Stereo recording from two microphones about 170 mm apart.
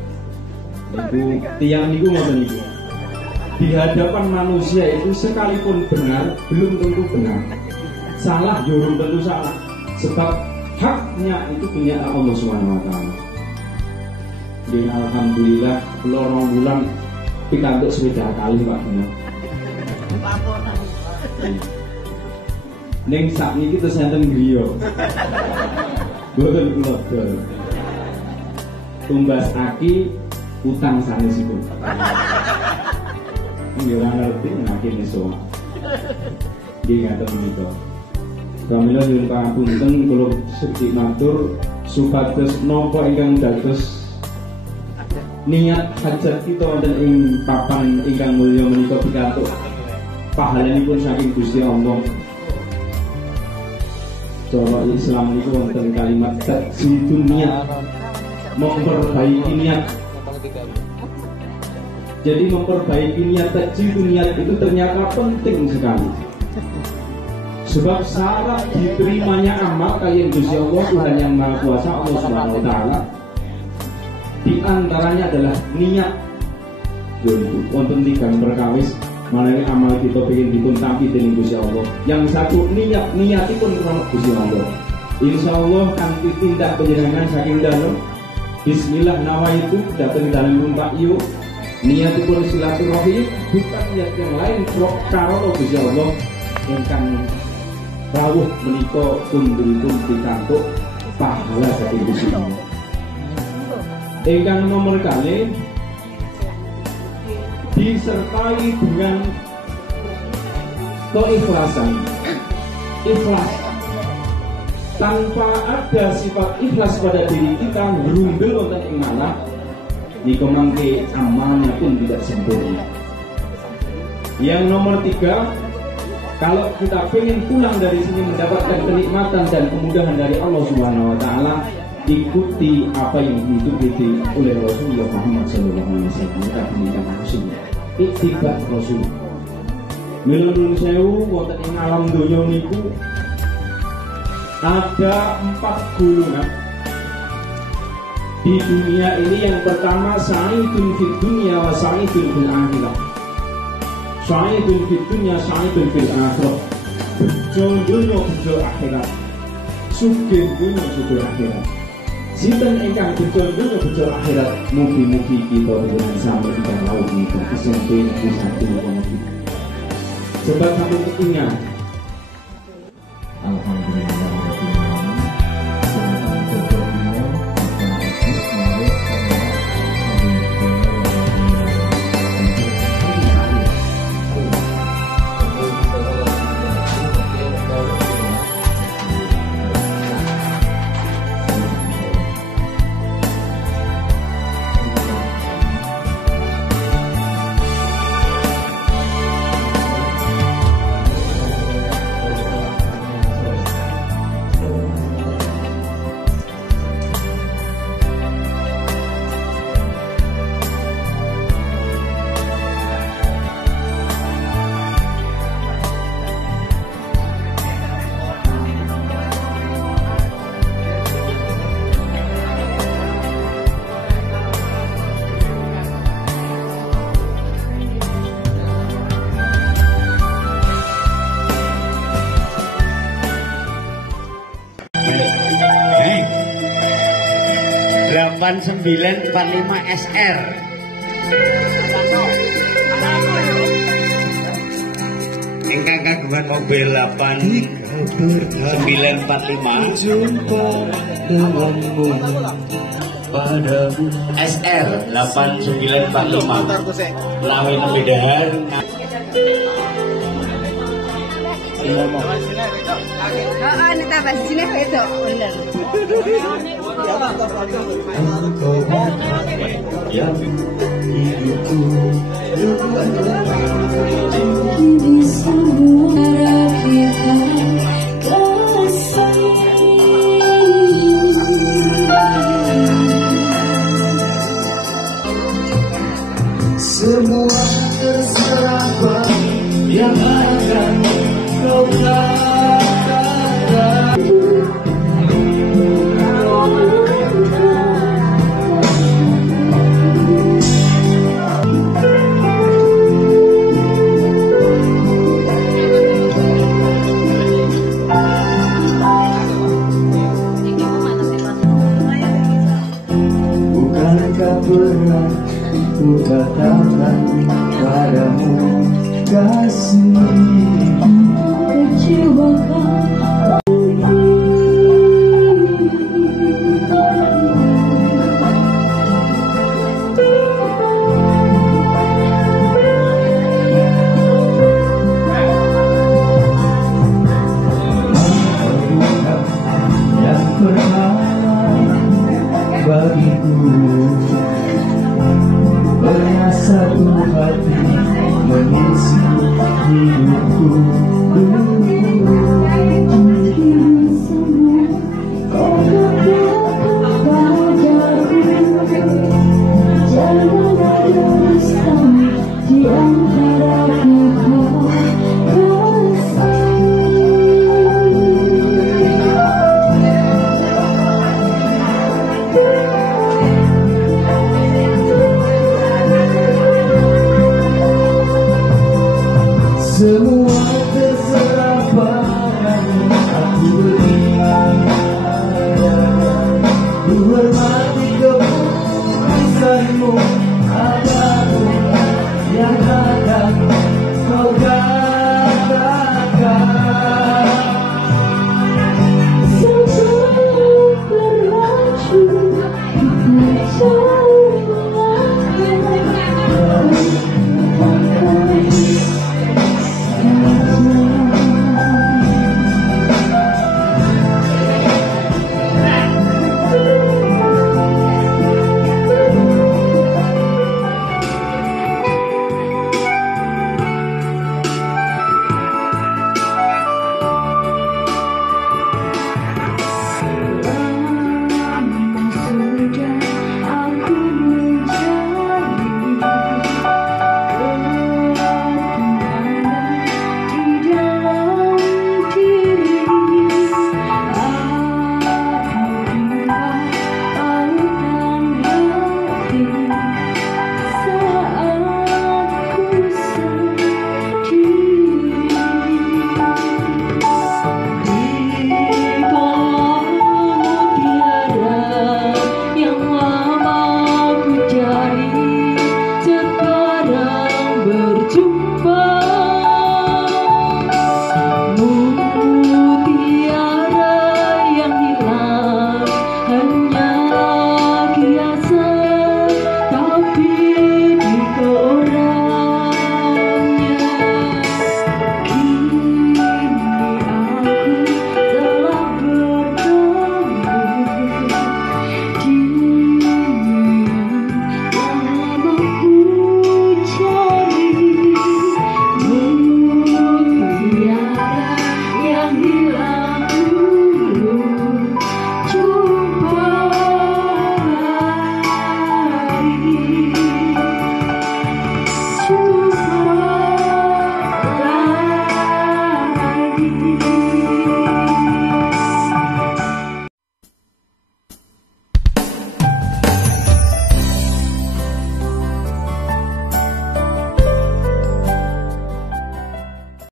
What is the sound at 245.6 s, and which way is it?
Music, 60° right (ahead or behind).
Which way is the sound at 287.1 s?
20° right (ahead or behind).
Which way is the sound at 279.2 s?
35° left (ahead or behind).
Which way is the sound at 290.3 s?
50° right (ahead or behind).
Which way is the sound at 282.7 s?
Centre (ahead or behind).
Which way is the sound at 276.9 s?
55° left (ahead or behind).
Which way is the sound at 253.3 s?
30° right (ahead or behind).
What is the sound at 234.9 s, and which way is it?
Music, 45° right (ahead or behind).